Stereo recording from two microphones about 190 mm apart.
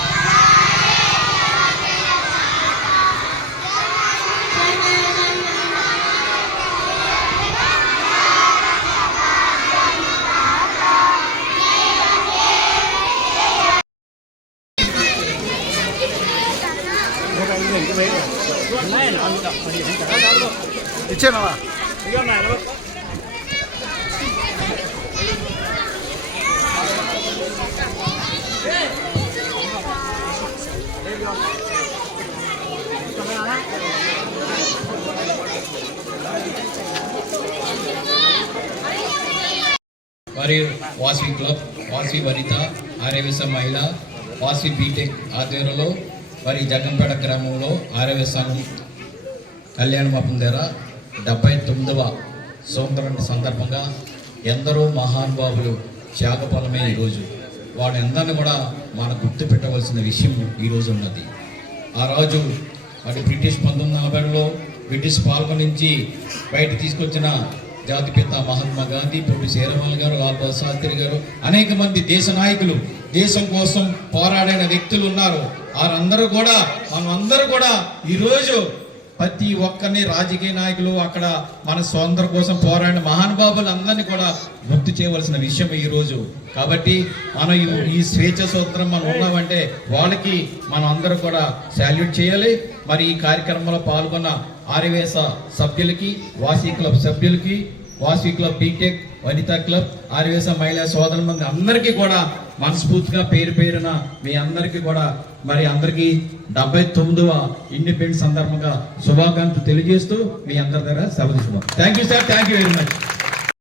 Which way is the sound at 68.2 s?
50° left (ahead or behind).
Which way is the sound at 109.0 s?
45° left (ahead or behind).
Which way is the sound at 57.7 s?
45° left (ahead or behind).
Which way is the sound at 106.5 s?
40° left (ahead or behind).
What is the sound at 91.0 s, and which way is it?
A man's voice, 50° left (ahead or behind).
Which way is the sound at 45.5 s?
50° left (ahead or behind).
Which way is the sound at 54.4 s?
45° left (ahead or behind).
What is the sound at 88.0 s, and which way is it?
A man's voice, 45° left (ahead or behind).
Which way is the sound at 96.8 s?
55° left (ahead or behind).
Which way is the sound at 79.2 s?
45° left (ahead or behind).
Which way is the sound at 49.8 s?
50° left (ahead or behind).